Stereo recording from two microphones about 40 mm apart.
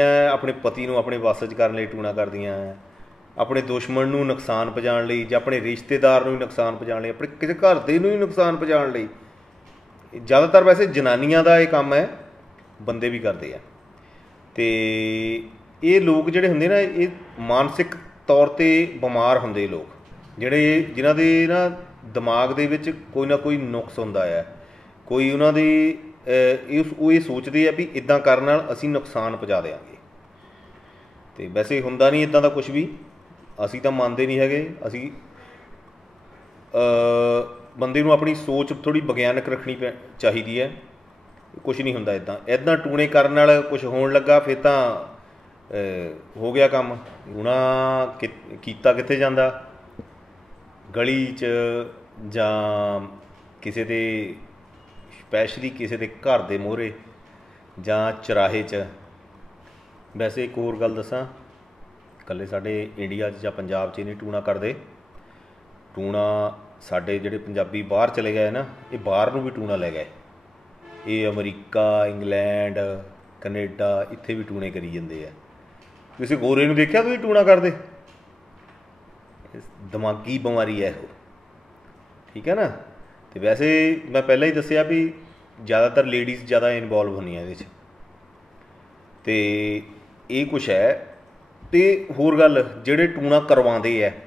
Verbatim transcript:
ਆਪਣੇ ਪਤੀ ਨੂੰ ਆਪਣੇ ਵੱਸ 'ਚ ਕਰਨ ਲਈ ਟੂਣਾ ਕਰਦੀਆਂ ਹੈ, ਆਪਣੇ ਦੁਸ਼ਮਣ ਨੂੰ ਨੁਕਸਾਨ ਪਹੁੰਚਾਉਣ ਲਈ ਜਾਂ ਆਪਣੇ ਰਿਸ਼ਤੇਦਾਰ ਨੂੰ ਵੀ ਨੁਕਸਾਨ ਪਹੁੰਚਾਉਣ ਲਈ, ਆਪਣੇ ਕਿਸੇ ਘਰ ਦੇ ਨੂੰ ਵੀ ਨੁਕਸਾਨ ਪਹੁੰਚਾਉਣ ਲਈ। ਜ਼ਿਆਦਾਤਰ ਵੈਸੇ ਜਨਾਨੀਆਂ ਦਾ ਇਹ ਕੰਮ ਹੈ, ਬੰਦੇ ਵੀ ਕਰਦੇ ਆ। ਅਤੇ ਇਹ ਲੋਕ ਜਿਹੜੇ ਹੁੰਦੇ ਨਾ, ਇਹ ਮਾਨਸਿਕ ਤੌਰ 'ਤੇ ਬਿਮਾਰ ਹੁੰਦੇ ਲੋਕ, ਜਿਹੜੇ ਜਿਨ੍ਹਾਂ ਦੇ ਨਾ ਦਿਮਾਗ ਦੇ ਵਿੱਚ ਕੋਈ ਨਾ ਕੋਈ ਨੁਕਸ ਹੁੰਦਾ ਹੈ, ਕੋਈ ਉਹਨਾਂ ਦੇ ਇਹ ਉਹ ਇਹ ਸੋਚਦੇ ਆ ਵੀ ਇੱਦਾਂ ਕਰਨ ਨਾਲ ਅਸੀਂ ਨੁਕਸਾਨ ਪਹੁੰਚਾ ਦਿਆਂਗੇ। ਅਤੇ ਵੈਸੇ ਹੁੰਦਾ ਨਹੀਂ ਇੱਦਾਂ ਦਾ ਕੁਛ ਵੀ, ਅਸੀਂ ਤਾਂ ਮੰਨਦੇ ਨਹੀਂ ਹੈਗੇ। ਅਸੀਂ ਬੰਦੇ ਨੂੰ ਆਪਣੀ ਸੋਚ ਥੋੜ੍ਹੀ ਵਿਗਿਆਨਕ ਰੱਖਣੀ ਪੈ ਚਾਹੀਦੀ ਹੈ। ਕੁਛ ਨਹੀਂ ਹੁੰਦਾ ਇੱਦਾਂ ਇੱਦਾਂ ਟੂਣੇ ਕਰਨ ਨਾਲ ਕੁਛ ਹੋਣ ਲੱਗਾ ਫਿਰ ਤਾਂ ਹੋ ਗਿਆ ਕੰਮ। ਗੁਨਾਹ ਕਿ ਕੀਤਾ ਕਿੱਥੇ ਜਾਂਦਾ, ਗਲੀ 'ਚ ਜਾਂ ਕਿਸੇ ਦੇ ਸਪੈਸ਼ਲੀ ਕਿਸੇ ਦੇ ਘਰ ਦੇ ਮੂਹਰੇ ਜਾਂ ਚੁਰਾਹੇ 'ਚ। ਵੈਸੇ ਇੱਕ ਹੋਰ ਗੱਲ ਦੱਸਾਂ, ਇਕੱਲੇ ਸਾਡੇ ਇੰਡੀਆ 'ਚ ਜਾਂ ਪੰਜਾਬ 'ਚ ਨਹੀਂ ਟੂਣਾ ਕਰਦੇ। ਟੂਣਾ ਸਾਡੇ ਜਿਹੜੇ ਪੰਜਾਬੀ ਬਾਹਰ ਚਲੇ ਗਏ ਨਾ, ਇਹ ਬਾਹਰ ਨੂੰ ਵੀ ਟੂਣਾ ਲੈ ਗਏ। ਇਹ ਅਮਰੀਕਾ, ਇੰਗਲੈਂਡ, ਕਨੇਡਾ, ਇੱਥੇ ਵੀ ਟੂਣੇ ਕਰੀ ਜਾਂਦੇ ਆ। ਕਿਸੇ ਗੋਰੇ ਨੂੰ ਦੇਖਿਆ ਤੁਸੀਂ ਟੂਣਾ ਕਰਦੇ? ਦਿਮਾਗੀ ਬਿਮਾਰੀ ਹੈ ਉਹ, ਠੀਕ ਹੈ ਨਾ। ਅਤੇ ਵੈਸੇ ਮੈਂ ਪਹਿਲਾਂ ਹੀ ਦੱਸਿਆ ਵੀ ਜ਼ਿਆਦਾਤਰ ਲੇਡੀਜ਼ ਜ਼ਿਆਦਾ ਇਨਵੋਲਵ ਹੁੰਦੀਆਂ ਇਹਦੇ 'ਚ, ਅਤੇ ਇਹ ਕੁਛ ਹੈ। ਅਤੇ ਹੋਰ ਗੱਲ, ਜਿਹੜੇ ਟੂਣਾ ਕਰਵਾਉਂਦੇ ਹੈ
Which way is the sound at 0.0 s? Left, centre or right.
Centre.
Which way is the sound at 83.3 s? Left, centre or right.
Centre.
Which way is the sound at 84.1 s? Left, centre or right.
Centre.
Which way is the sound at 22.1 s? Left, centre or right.
Centre.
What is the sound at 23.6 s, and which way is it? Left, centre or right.
Speech, centre.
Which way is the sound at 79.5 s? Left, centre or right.
Centre.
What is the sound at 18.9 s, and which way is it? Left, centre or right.
Speech, centre.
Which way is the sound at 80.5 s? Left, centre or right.
Centre.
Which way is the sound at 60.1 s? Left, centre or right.
Centre.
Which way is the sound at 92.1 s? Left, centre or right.
Centre.